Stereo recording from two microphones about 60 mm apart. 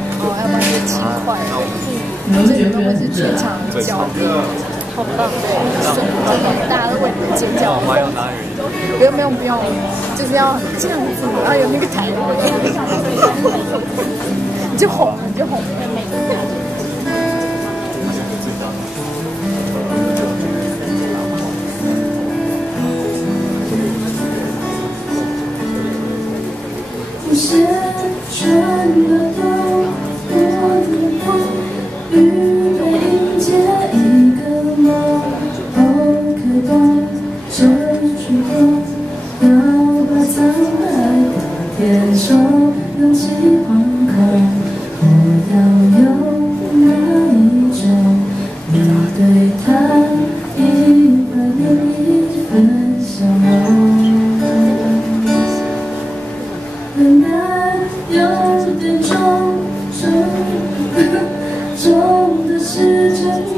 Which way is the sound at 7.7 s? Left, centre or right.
Right.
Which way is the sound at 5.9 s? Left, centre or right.
Right.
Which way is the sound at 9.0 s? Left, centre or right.
Right.